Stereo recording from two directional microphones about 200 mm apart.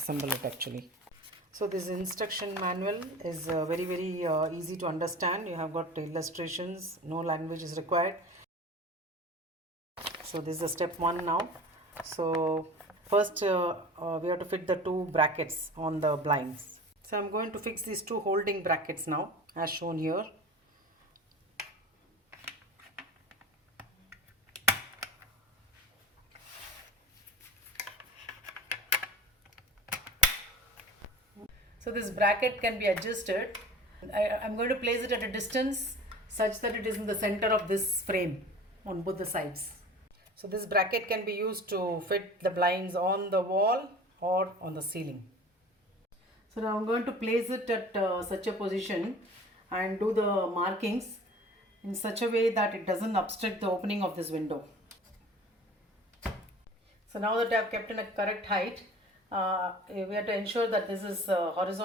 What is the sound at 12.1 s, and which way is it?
Speech, 15° right (ahead or behind).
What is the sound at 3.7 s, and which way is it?
A woman's voice, 40° right (ahead or behind).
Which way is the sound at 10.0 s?
30° right (ahead or behind).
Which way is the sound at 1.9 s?
45° right (ahead or behind).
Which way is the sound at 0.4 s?
50° right (ahead or behind).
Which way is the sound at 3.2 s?
15° right (ahead or behind).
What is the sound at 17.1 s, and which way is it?
Speech, 45° right (ahead or behind).